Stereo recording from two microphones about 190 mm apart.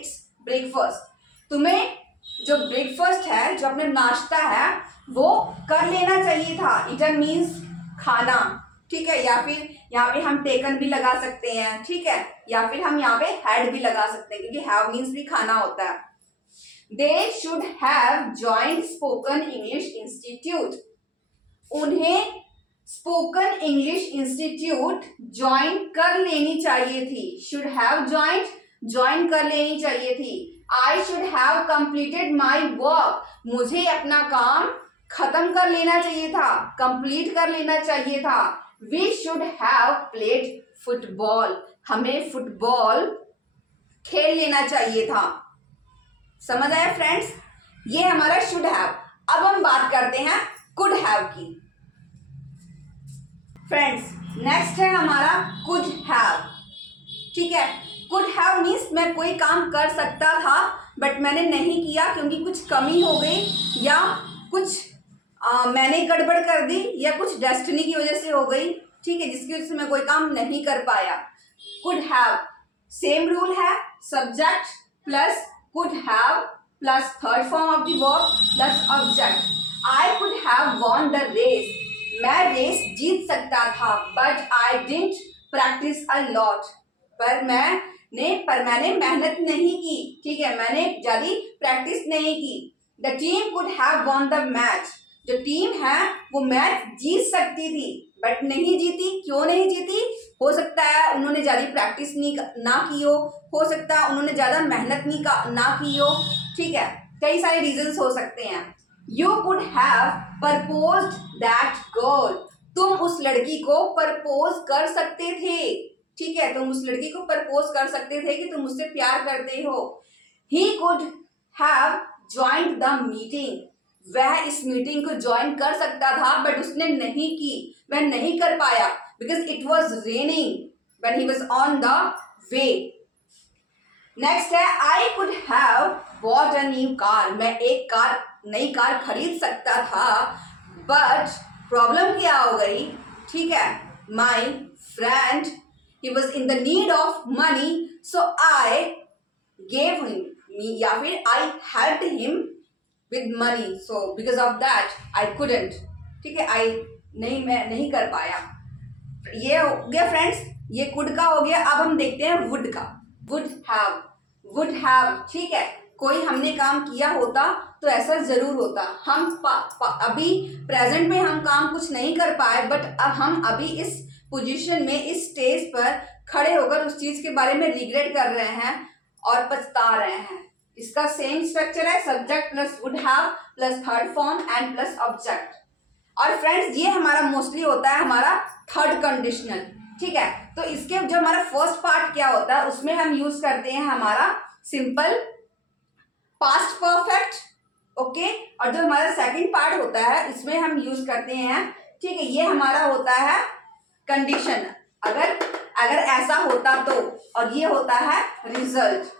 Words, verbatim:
Breakfast, तुम्हें जो breakfast है, जो अपने नाश्ता है वो कर लेना चाहिए था। ईटन मीन्स खाना, ठीक है, या फिर यहाँ पे हम टेकन भी लगा सकते हैं, ठीक है, या फिर हम यहाँ पे हैड भी लगा सकते हैं क्योंकि हैव मीन्स भी खाना होता है। They should have joined spoken English institute, उन्हें स्पोकन इंग्लिश इंस्टीट्यूट ज्वाइन कर लेनी चाहिए थी। शुड हैव ज्वाइंट, ज्वाइन कर लेनी चाहिए थी। I should have completed my work, मुझे अपना काम खत्म कर लेना चाहिए था, कंप्लीट कर लेना चाहिए था। We should have played football, हमें फुटबॉल खेल लेना चाहिए था। समझ आया फ्रेंड्स, ये हमारा शुड हैव। अब हम बात करते हैं कुड हैव की। फ्रेंड्स नेक्स्ट है हमारा कुड हैव, ठीक है। कुड हैव मीन्स मैं कोई काम कर सकता था बट मैंने नहीं किया क्योंकि कुछ कमी हो गई, या कुछ आ, मैंने गड़बड़ कर दी, या कुछ डेस्टिनी की वजह से हो गई, ठीक है, जिसकी वजह से मैं कोई काम नहीं कर पाया। कुड हैव सेम रूल है, subject plus could have plus third form of the verb plus object. I could have won the race, मैं रेस जीत सकता था, but I didn't practice a lot, पर मैंने पर मैंने मेहनत नहीं की, ठीक है, मैंने ज़्यादा प्रैक्टिस नहीं की। The team could have won the match, जो टीम है वो मैच जीत सकती थी बट नहीं जीती। क्यों नहीं जीती? हो सकता है उन्होंने ज़्यादा प्रैक्टिस नहीं ना की हो हो सकता है उन्होंने ज़्यादा मेहनत नहीं का ना की हो, ठीक है, कई सारे रीजंस हो सकते हैं। You could have proposed that girl, तुम उस लड़की को प्रपोज कर सकते थे, ठीक है, तुम उस लड़की को प्रपोज कर सकते थे कि तुम उससे प्यार करते हो। He could have joined the meeting, वह इस मीटिंग को ज्वाइन कर सकता था बट उसने नहीं की, वह नहीं कर पाया because it was raining when he was on the way. Next है I could have bought a new car, मैं एक कार नई कार खरीद सकता था बट प्रॉब्लम क्या हो गई, ठीक है, my friend he was in the need of money so I gave him, या फिर आई helped him with money, so because of that I couldn't, ठीक है, I नहीं मैं नहीं कर पाया। ये हो गया फ्रेंड्स, ये could का हो गया। अब हम देखते हैं would का। would have, would have, ठीक है, कोई हमने काम किया होता तो ऐसा ज़रूर होता। हम पा, पा, अभी प्रेजेंट में हम काम कुछ नहीं कर पाए बट अब हम अभी इस पोजीशन में इस स्टेज पर खड़े होकर उस चीज़ के बारे में रिग्रेट कर रहे हैं और पछता रहे हैं। इसका सेम स्ट्रक्चर है, subject plus would have plus third form and plus object. और फ्रेंड्स ये हमारा मोस्टली होता है हमारा थर्ड कंडीशनल, ठीक है। तो इसके जो हमारा फर्स्ट पार्ट क्या होता है उसमें हम यूज करते हैं हमारा सिंपल पास्ट परफेक्ट, ओके, और जो हमारा सेकंड पार्ट होता है इसमें हम यूज करते हैं, ठीक है, ये हमारा होता है कंडीशन, अगर अगर ऐसा होता तो, और ये होता है रिजल्ट।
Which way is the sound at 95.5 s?
15° left (ahead or behind).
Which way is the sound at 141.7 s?
15° left (ahead or behind).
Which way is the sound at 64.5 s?
15° left (ahead or behind).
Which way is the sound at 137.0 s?
20° left (ahead or behind).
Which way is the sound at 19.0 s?
10° left (ahead or behind).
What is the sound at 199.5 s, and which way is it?
A woman's voice, 15° left (ahead or behind).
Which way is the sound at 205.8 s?
5° left (ahead or behind).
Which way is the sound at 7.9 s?
10° left (ahead or behind).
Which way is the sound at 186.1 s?
15° left (ahead or behind).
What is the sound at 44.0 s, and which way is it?
A woman's voice, 15° left (ahead or behind).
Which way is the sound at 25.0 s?
10° left (ahead or behind).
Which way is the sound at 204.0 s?
5° left (ahead or behind).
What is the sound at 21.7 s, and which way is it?
A woman's voice, 20° left (ahead or behind).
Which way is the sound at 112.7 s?
15° left (ahead or behind).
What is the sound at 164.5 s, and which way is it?
A woman's voice, 15° left (ahead or behind).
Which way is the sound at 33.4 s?
25° left (ahead or behind).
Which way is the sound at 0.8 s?
15° left (ahead or behind).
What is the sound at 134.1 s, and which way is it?
A woman's voice, 15° left (ahead or behind).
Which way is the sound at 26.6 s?
10° left (ahead or behind).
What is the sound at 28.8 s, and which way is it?
A woman's voice, 10° left (ahead or behind).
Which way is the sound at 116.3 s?
20° left (ahead or behind).